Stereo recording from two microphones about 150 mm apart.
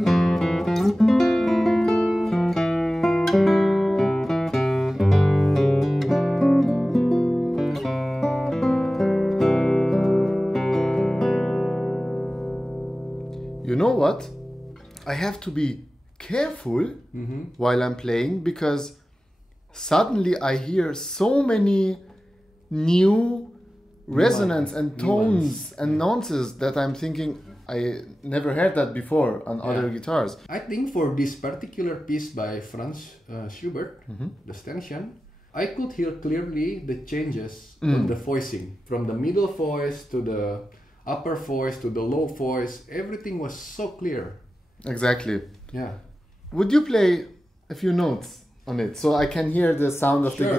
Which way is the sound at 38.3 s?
65° left (ahead or behind).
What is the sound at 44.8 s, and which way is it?
Speech, 5° left (ahead or behind).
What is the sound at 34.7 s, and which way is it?
Speech, 65° left (ahead or behind).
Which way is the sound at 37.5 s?
Centre (ahead or behind).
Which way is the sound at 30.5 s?
65° left (ahead or behind).